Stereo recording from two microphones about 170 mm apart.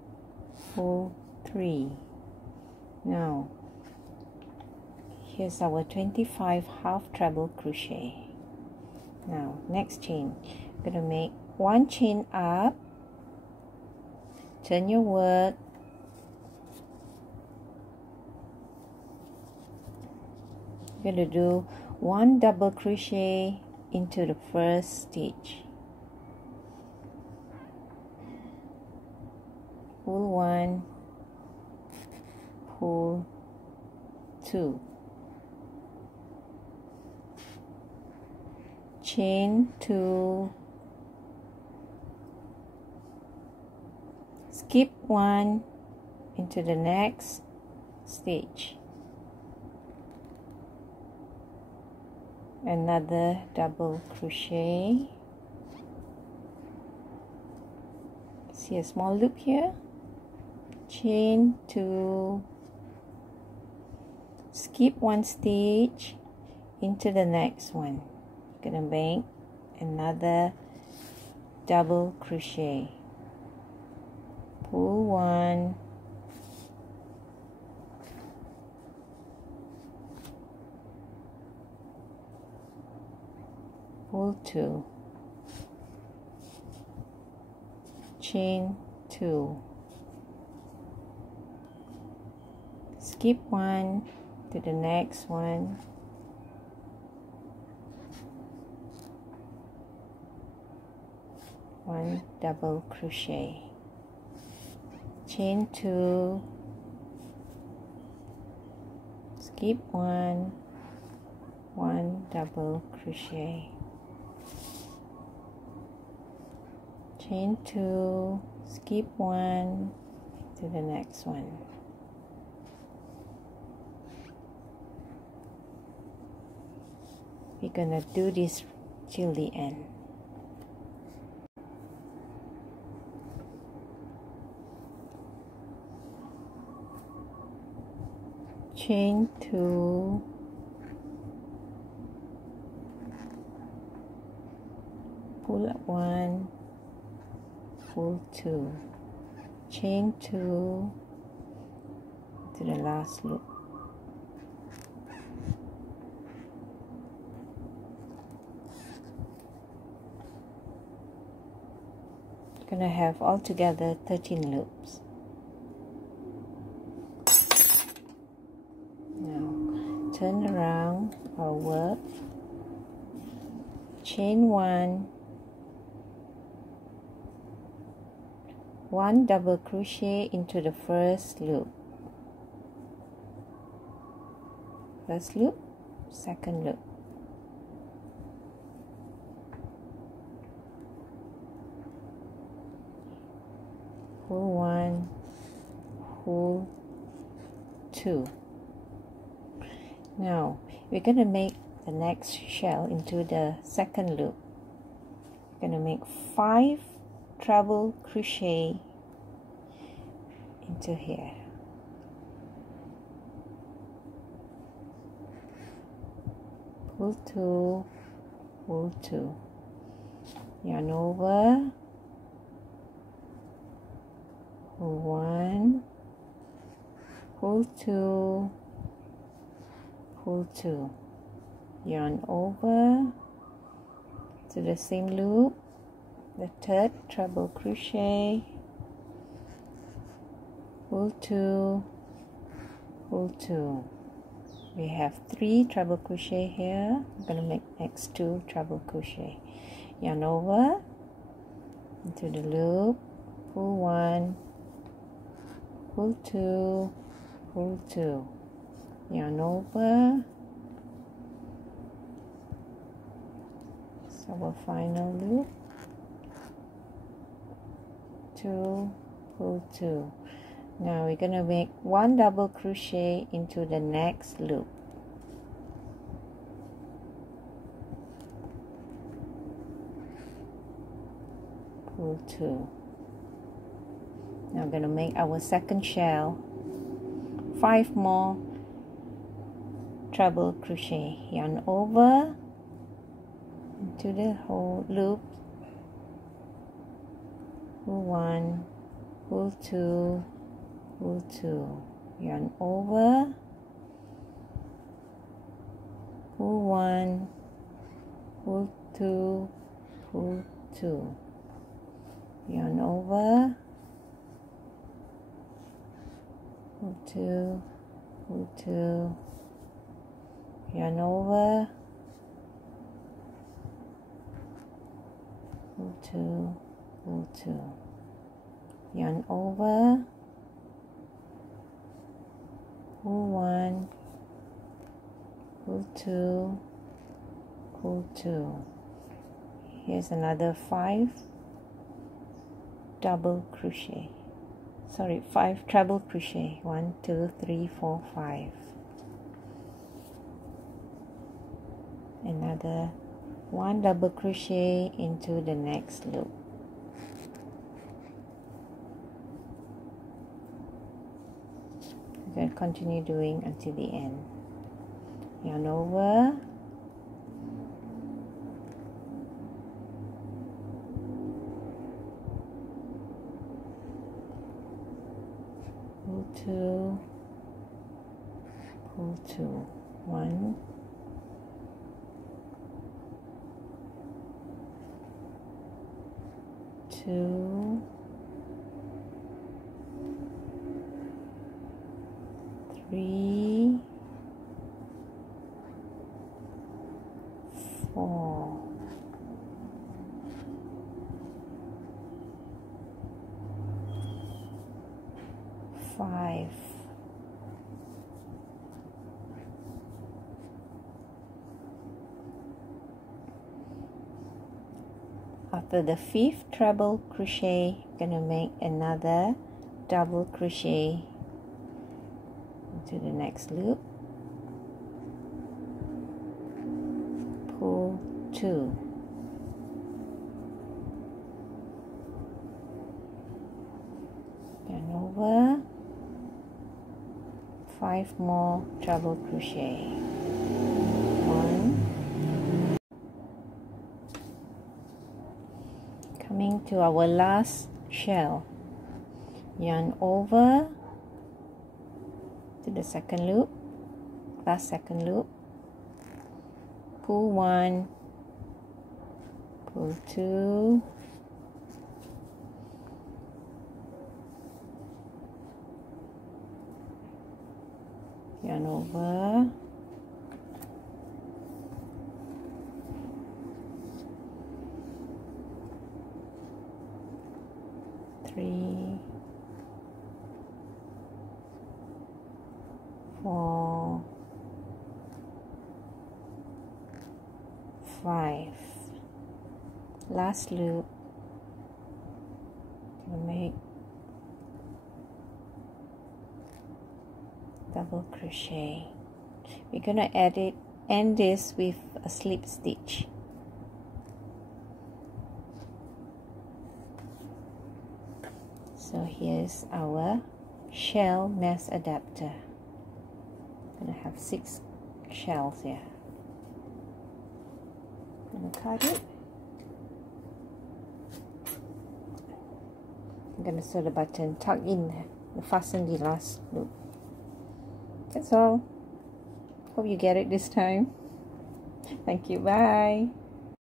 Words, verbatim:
four, three. Now here's our twenty-five half treble crochet. Now next chain, I'm gonna make one chain up, turn your work, you're gonna do one double crochet into the first stitch, pull one, pull two, chain two, skip one into the next stitch, another double crochet, see a small loop here, chain two, skip one stitch into the next one, gonna make another double crochet, pull one, pull two, chain two, skip one to the next one, one double crochet, chain two, skip one, one double crochet, chain two, skip one to the next one, we're gonna do this till the end. Chain two, pull up one, pull two, chain two to the last loop, gonna have altogether thirteen loops. Now turn around our work, chain one, one double crochet into the first loop, first loop, second loop, pull one, pull two. Now we're going to make the next shell into the second loop. We're going to make five treble crochet into here, pull two, pull two, yarn over, pull one, pull two, pull two, yarn over to the same loop, the third treble crochet, pull two, pull two. We have three treble crochet here. I'm going to make next two treble crochet, yarn over into the loop, pull one, pull two, pull two, yarn over. So our final loop, two, pull two. Now we're going to make one double crochet into the next loop. Pull two. Now we're going to make our second shell. Five more treble crochet. Yarn over into the whole loop. Pull one, pull two, pull two. Yarn over. Pull one, pull two, pull two. Yarn over. Pull two, pull two, yarn over, pull two, pull two, yarn over, pull one, pull two, pull two. Here's another five double crochet. Sorry, five treble crochet. One, two, three, four, five. Another one double crochet into the next loop. We're going to continue doing until the end. Yarn over. Pull two, pull two, one, two, three, four, five, after the fifth treble crochet, gonna make another double crochet into the next loop. Pull two, yarn over, five more treble crochet. One. Coming to our last shell, yarn over to the second loop, last second loop, pull one, pull two, yarn over, three, four, five. Last loop, we'll make double crochet. We're gonna add it, end this with a slip stitch. So here's our shell mesh adapter. I'm gonna have six shells here. I'm gonna cut it. I'm gonna sew the button, tuck in, fasten the last loop. That's all. Hope you get it this time. Thank you. Bye.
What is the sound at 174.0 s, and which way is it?
Speech, centre (ahead or behind).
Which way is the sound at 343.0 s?
5° left (ahead or behind).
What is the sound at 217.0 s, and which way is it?
Speech, centre (ahead or behind).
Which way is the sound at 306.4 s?
5° right (ahead or behind).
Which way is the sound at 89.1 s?
Centre (ahead or behind).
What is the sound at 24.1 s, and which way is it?
Speech, centre (ahead or behind).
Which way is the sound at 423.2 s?
Centre (ahead or behind).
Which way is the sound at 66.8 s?
Centre (ahead or behind).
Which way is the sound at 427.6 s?
5° left (ahead or behind).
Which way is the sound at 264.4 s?
Centre (ahead or behind).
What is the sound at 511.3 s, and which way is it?
A woman's voice, centre (ahead or behind).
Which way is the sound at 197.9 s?
Centre (ahead or behind).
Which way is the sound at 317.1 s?
Centre (ahead or behind).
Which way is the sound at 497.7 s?
Centre (ahead or behind).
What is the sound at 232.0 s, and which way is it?
Speech, centre (ahead or behind).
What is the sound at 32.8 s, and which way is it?
Speech, 5° left (ahead or behind).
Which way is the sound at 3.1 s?
Centre (ahead or behind).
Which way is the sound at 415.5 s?
Centre (ahead or behind).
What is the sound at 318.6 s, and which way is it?
Speech, centre (ahead or behind).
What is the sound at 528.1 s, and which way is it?
A woman's voice, centre (ahead or behind).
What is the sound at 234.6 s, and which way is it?
Speech, centre (ahead or behind).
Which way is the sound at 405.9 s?
Centre (ahead or behind).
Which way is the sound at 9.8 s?
40° right (ahead or behind).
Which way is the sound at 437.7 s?
5° right (ahead or behind).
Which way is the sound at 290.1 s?
5° left (ahead or behind).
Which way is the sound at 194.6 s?
Centre (ahead or behind).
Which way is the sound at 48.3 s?
Centre (ahead or behind).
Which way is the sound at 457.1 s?
Centre (ahead or behind).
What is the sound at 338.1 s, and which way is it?
A woman's voice, centre (ahead or behind).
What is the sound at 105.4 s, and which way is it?
A woman's voice, centre (ahead or behind).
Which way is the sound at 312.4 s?
Centre (ahead or behind).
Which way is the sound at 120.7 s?
5° right (ahead or behind).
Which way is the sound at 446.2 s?
5° left (ahead or behind).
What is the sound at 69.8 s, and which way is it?
Speech, 5° left (ahead or behind).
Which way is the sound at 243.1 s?
Centre (ahead or behind).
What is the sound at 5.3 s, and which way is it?
A woman's voice, centre (ahead or behind).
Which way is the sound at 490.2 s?
40° right (ahead or behind).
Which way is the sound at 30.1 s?
5° left (ahead or behind).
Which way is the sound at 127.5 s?
Centre (ahead or behind).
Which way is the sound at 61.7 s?
5° left (ahead or behind).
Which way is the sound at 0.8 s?
Centre (ahead or behind).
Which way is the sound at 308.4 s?
Centre (ahead or behind).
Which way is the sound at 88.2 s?
5° right (ahead or behind).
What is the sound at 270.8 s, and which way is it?
Speech, centre (ahead or behind).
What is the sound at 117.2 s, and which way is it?
Speech, centre (ahead or behind).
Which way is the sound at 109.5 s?
5° right (ahead or behind).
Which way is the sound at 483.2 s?
Centre (ahead or behind).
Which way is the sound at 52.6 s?
5° left (ahead or behind).